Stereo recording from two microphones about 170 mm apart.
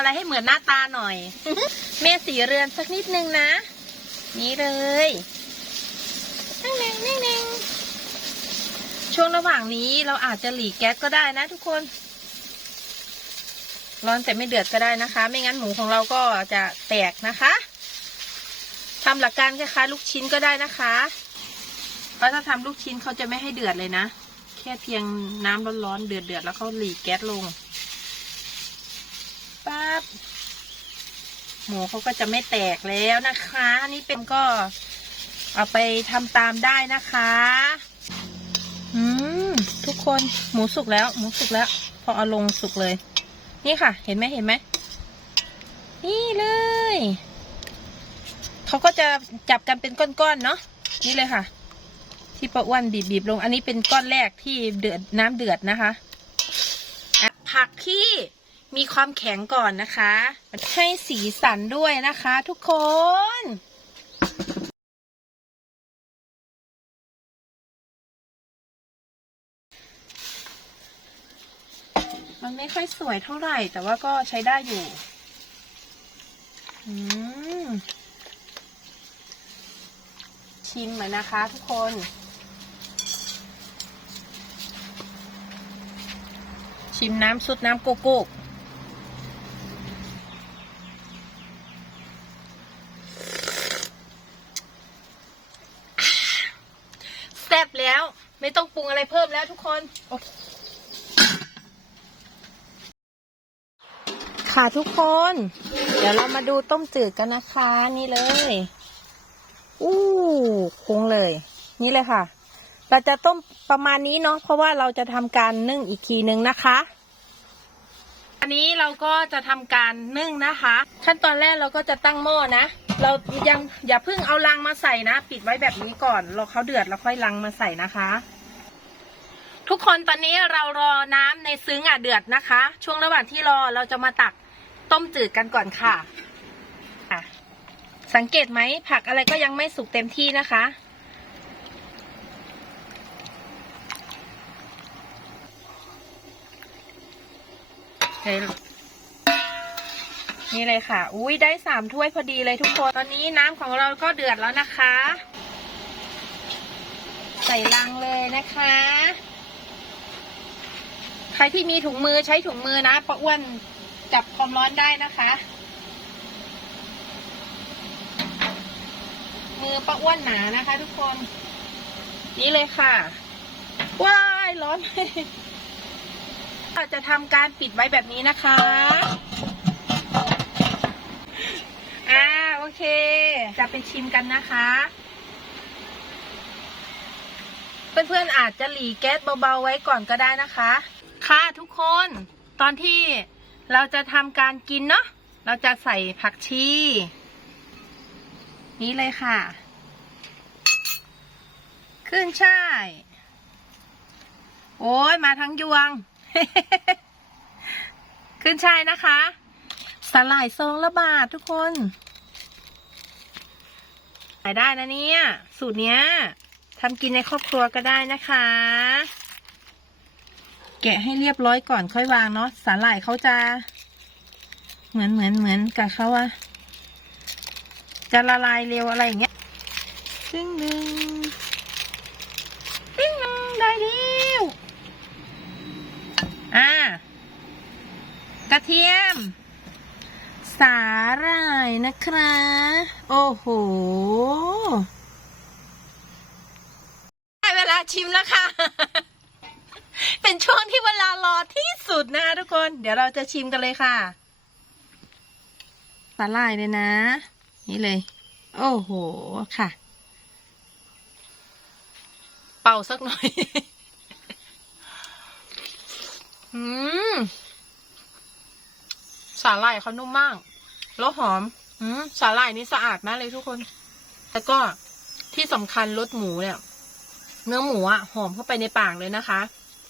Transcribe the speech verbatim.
อะไรให้เหมือนหน้าตาหน่อย แม่สีเรือนสักนิดนึงนะนี่เลยนั่งนั่งนั่งนั่งช่วงระหว่างนี้เราอาจจะหลีกแก๊สก็ได้นะทุกคนร้อนแต่ไม่เดือดก็ได้นะคะไม่งั้นหมูของเราก็จะแตกนะคะทำหลักการคล้ายๆลูกชิ้นก็ได้นะคะเพราะถ้าทำลูกชิ้นเขาจะไม่ให้เดือดเลยนะแค่เพียงน้ำร้อนๆเดือดๆแล้วเขาหลีกแก๊สลงปั๊บหมูเขาก็จะไม่แตกแล้วนะคะนี่เป็นก็เอาไปทำตามได้นะคะอืมทุกคนหมูสุกแล้วหมูสุกแล้วพอเอาลงสุกเลยนี่ค่ะเห็นไหมเห็นไหมนี่เลยเขาก็จะจับกันเป็นก้อนๆเนาะนี่เลยค่ะที่ป้าอ้วนบีบๆลงอันนี้เป็นก้อนแรกที่เดือดน้ำเดือดนะคะผักที่มีความแข็งก่อนนะคะให้สีสันด้วยนะคะทุกคนมันไม่ค่อยสวยเท่าไหร่แต่ว่าก็ใช้ได้อยู่อืมชิมเหมือนนะคะทุกคนชิมน้ำซุปน้ำโกโก้แซ่บแล้วไม่ต้องปรุงอะไรเพิ่มแล้วทุกคนค่ะทุกคนเดี๋ยวเรามาดูต้มจืดกันนะคะนี่เลยอู้คงเลยนี่เลยค่ะเราจะต้มประมาณนี้เนาะเพราะว่าเราจะทำการนึ่งอีกทีนึงนะคะอันนี้เราก็จะทำการนึ่งนะคะขั้นตอนแรกเราก็จะตั้งหม้อนะเรายังอย่าเพิ่งเอาลังมาใส่นะปิดไว้แบบนี้ก่อนรอเขาเดือดแล้วค่อยลังมาใส่นะคะทุกคนตอนนี้เรารอน้ำในซึ้งอ่ะเดือดนะคะช่วงระหว่างที่รอเราจะมาตักต้มจืดกันก่อนค่ะสังเกตไหมผักอะไรก็ยังไม่สุกเต็มที่นะคะนี่เลยค่ะอุ้ยได้สามถ้วยพอดีเลยทุกคนตอนนี้น้ำของเราก็เดือดแล้วนะคะใส่ลังเลยนะคะใครที่มีถุงมือใช้ถุงมือนะป้าอ้วนจับความร้อนได้นะคะมือป้าอ้วนหนานะคะทุกคนนี่เลยค่ะว้ายร้อนเราจะทำการปิดไว้แบบนี้นะคะอ่าโอเคจะไปชิมกันนะคะเพื่อนๆอาจจะหลีแก๊สเบาๆไว้ก่อนก็ได้นะคะค่ะทุกคนตอนที่เราจะทำการกินเนาะเราจะใส่ผักชีนี่เลยค่ะขึ้นช่ายโอ้ยมาทั้งยวง ขึ้นช่ายนะคะสาหร่ายซองละบาททุกคนขายได้นะเนี่ยสูตรเนี้ยทำกินในครอบครัวก็ได้นะคะแกะให้เรียบร้อยก่อนค่อยวางเนาะสาหร่ายเขาจะเหมือนเหมือนเหมือนกับเขาอะจะละลายเร็วอะไรอย่างเงี้ยซึ่งหนึ่งซึ่งหนึ่งได้เร็วอ่ากระเทียมสาหร่ายนะคะโอ้โหได้เวลาชิมแล้วค่ะ เป็นช่วงที่เวลารอที่สุดนะทุกคนเดี๋ยวเราจะชิมกันเลยค่ะสาหร่ายเลยนะนี่เลยโอ้โหค่ะเป่าสักหน่อย อืมสาหร่ายเขานุ่มมากแล้วหอมอืมสาหร่ายนี่สะอาดมากเลยทุกคนแล้วก็ที่สำคัญรสหมูเนี่ยเนื้อหมูอ่ะหอมเข้าไปในปากเลยนะคะ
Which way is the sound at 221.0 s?
30° left (ahead or behind).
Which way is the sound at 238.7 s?
15° left (ahead or behind).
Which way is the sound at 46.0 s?
Centre (ahead or behind).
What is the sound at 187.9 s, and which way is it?
Speech, centre (ahead or behind).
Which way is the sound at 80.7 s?
15° left (ahead or behind).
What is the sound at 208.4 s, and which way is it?
A woman's voice, 15° left (ahead or behind).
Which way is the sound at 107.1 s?
30° right (ahead or behind).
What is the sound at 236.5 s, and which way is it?
Dishes, 15° left (ahead or behind).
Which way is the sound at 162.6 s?
25° left (ahead or behind).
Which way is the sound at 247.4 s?
Centre (ahead or behind).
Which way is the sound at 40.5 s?
Centre (ahead or behind).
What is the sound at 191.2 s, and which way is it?
A woman's voice, centre (ahead or behind).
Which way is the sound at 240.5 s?
15° left (ahead or behind).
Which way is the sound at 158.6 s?
35° left (ahead or behind).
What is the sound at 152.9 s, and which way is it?
Speech, 15° left (ahead or behind).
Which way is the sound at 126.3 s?
5° left (ahead or behind).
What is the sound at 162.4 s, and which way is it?
A woman's voice, centre (ahead or behind).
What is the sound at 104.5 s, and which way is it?
A woman's voice, 20° right (ahead or behind).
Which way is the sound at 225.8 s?
15° left (ahead or behind).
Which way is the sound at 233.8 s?
15° left (ahead or behind).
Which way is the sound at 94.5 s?
Centre (ahead or behind).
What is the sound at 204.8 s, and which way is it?
A woman's voice, 10° left (ahead or behind).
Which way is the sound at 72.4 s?
20° left (ahead or behind).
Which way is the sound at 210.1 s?
25° left (ahead or behind).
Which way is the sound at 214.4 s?
10° left (ahead or behind).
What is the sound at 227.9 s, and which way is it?
Speech, 15° left (ahead or behind).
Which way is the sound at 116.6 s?
15° right (ahead or behind).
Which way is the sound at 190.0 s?
20° left (ahead or behind).